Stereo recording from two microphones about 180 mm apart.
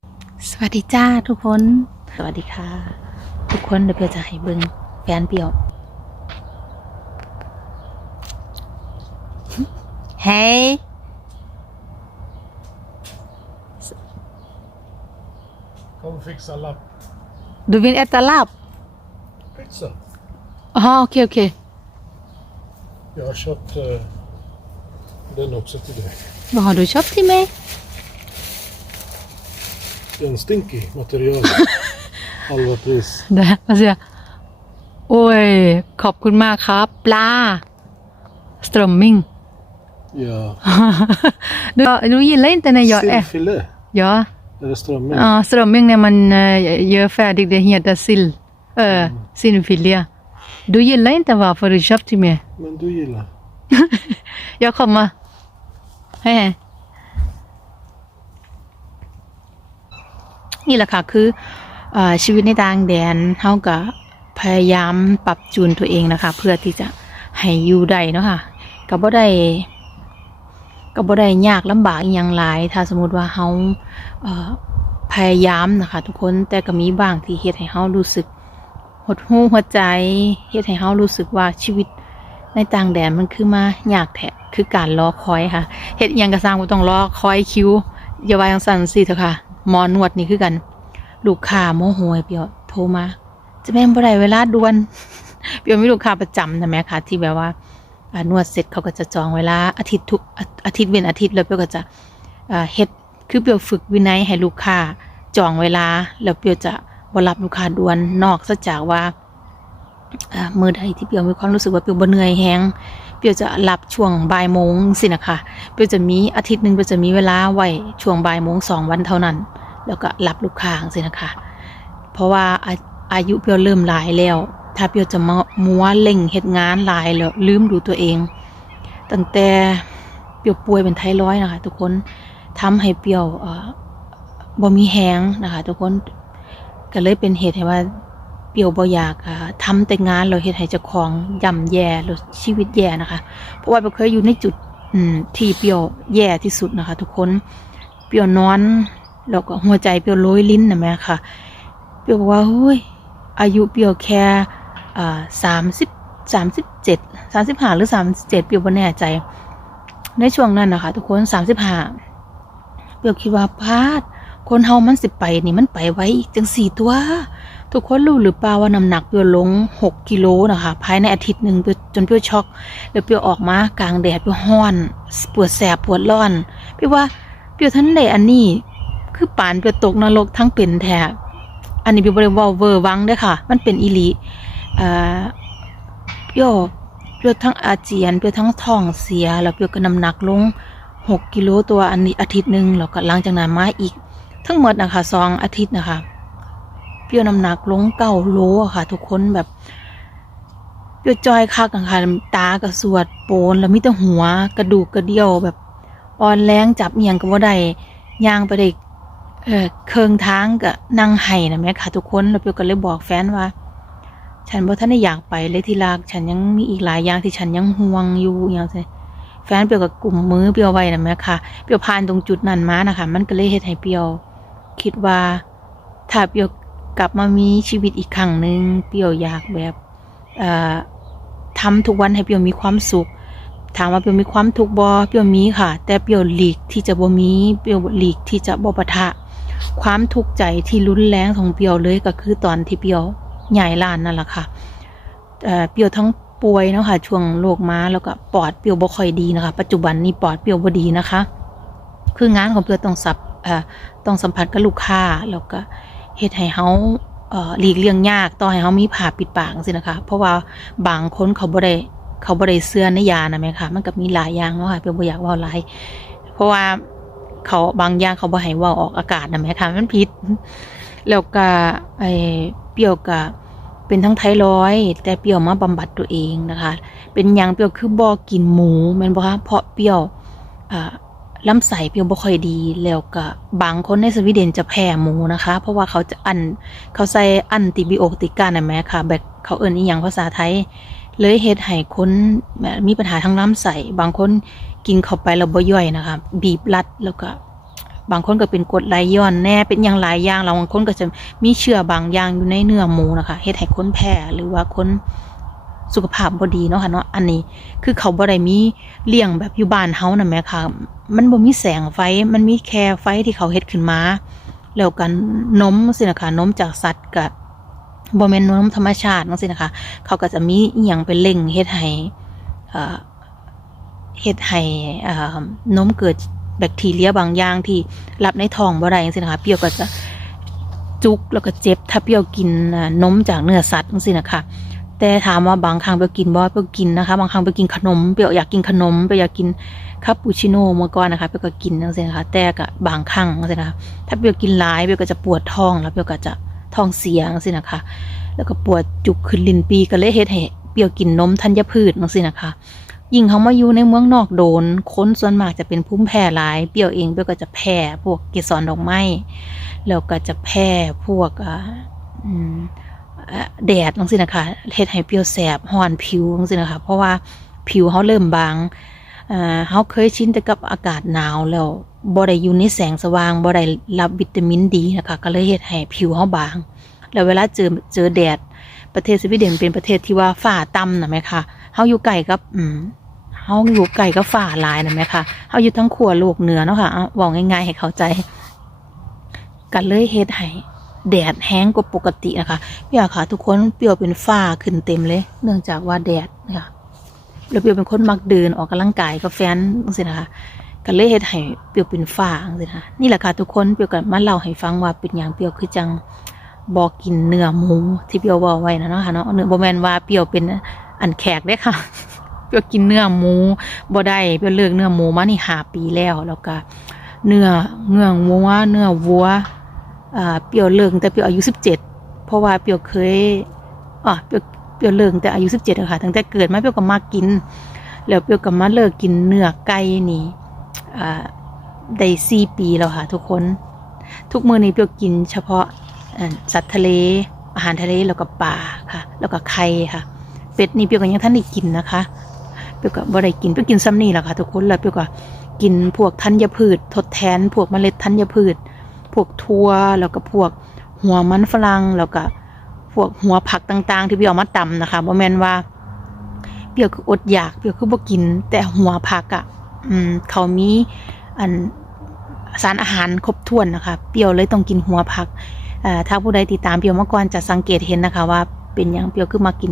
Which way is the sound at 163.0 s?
5° left (ahead or behind).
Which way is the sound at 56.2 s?
Centre (ahead or behind).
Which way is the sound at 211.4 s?
5° left (ahead or behind).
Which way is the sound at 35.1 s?
5° left (ahead or behind).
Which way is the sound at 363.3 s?
5° left (ahead or behind).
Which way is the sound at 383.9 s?
10° left (ahead or behind).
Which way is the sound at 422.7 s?
10° left (ahead or behind).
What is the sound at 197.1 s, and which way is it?
Speech, 5° left (ahead or behind).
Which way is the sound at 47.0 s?
10° left (ahead or behind).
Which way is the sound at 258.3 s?
5° left (ahead or behind).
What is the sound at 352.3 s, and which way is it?
Speech, 5° left (ahead or behind).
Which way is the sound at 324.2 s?
5° left (ahead or behind).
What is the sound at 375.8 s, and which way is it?
A woman's voice, 5° left (ahead or behind).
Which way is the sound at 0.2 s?
Centre (ahead or behind).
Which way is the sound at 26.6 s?
Centre (ahead or behind).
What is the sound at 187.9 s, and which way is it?
Speech, 5° left (ahead or behind).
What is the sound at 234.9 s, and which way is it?
Speech, 5° left (ahead or behind).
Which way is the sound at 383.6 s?
30° left (ahead or behind).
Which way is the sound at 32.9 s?
20° left (ahead or behind).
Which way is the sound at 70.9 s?
5° left (ahead or behind).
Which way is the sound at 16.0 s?
Centre (ahead or behind).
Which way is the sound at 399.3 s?
5° left (ahead or behind).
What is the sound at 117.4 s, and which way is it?
Speech, 5° left (ahead or behind).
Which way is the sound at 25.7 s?
50° left (ahead or behind).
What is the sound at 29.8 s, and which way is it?
Speech, 60° left (ahead or behind).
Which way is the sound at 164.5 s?
5° left (ahead or behind).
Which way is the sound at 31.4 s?
Centre (ahead or behind).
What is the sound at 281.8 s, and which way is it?
Speech, 5° left (ahead or behind).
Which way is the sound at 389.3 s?
10° left (ahead or behind).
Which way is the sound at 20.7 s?
5° right (ahead or behind).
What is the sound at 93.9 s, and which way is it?
Speech, 5° left (ahead or behind).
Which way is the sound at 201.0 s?
5° left (ahead or behind).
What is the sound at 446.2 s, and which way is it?
A woman's voice, 5° left (ahead or behind).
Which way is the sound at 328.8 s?
5° left (ahead or behind).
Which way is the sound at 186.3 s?
5° left (ahead or behind).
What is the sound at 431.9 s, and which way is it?
A woman's voice, 5° left (ahead or behind).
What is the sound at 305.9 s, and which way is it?
A woman's voice, 5° left (ahead or behind).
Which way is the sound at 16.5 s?
Centre (ahead or behind).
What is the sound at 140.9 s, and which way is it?
A woman's voice, 5° left (ahead or behind).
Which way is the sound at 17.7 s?
10° right (ahead or behind).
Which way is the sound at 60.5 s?
5° left (ahead or behind).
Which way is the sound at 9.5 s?
10° right (ahead or behind).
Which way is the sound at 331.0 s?
5° left (ahead or behind).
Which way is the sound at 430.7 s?
5° left (ahead or behind).